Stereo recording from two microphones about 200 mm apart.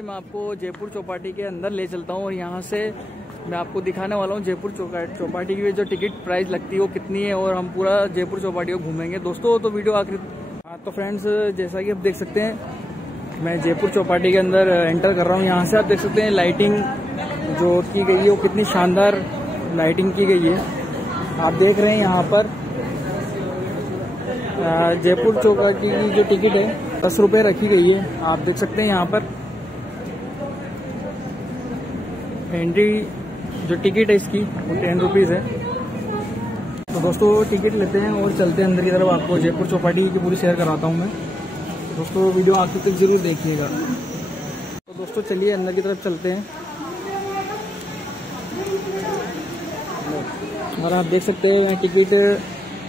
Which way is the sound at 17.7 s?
15° left (ahead or behind).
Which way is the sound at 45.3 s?
15° left (ahead or behind).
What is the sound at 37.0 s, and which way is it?
A man's voice, 15° left (ahead or behind).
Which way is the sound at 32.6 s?
10° left (ahead or behind).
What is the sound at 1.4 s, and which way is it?
Speech, 10° left (ahead or behind).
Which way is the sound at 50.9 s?
30° left (ahead or behind).